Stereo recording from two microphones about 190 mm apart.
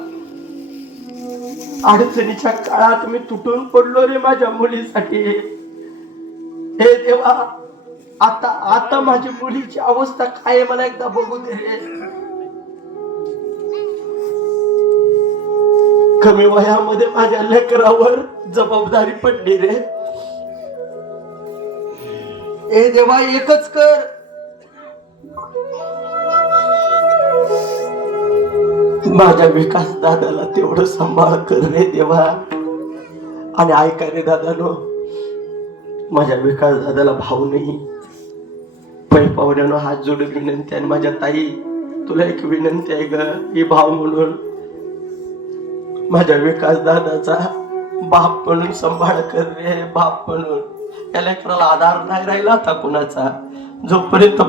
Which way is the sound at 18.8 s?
25° right (ahead or behind).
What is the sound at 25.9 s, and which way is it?
Music, 25° right (ahead or behind).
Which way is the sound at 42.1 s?
20° right (ahead or behind).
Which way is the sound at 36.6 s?
15° right (ahead or behind).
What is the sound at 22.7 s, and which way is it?
Speech, 25° right (ahead or behind).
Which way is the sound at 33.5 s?
20° right (ahead or behind).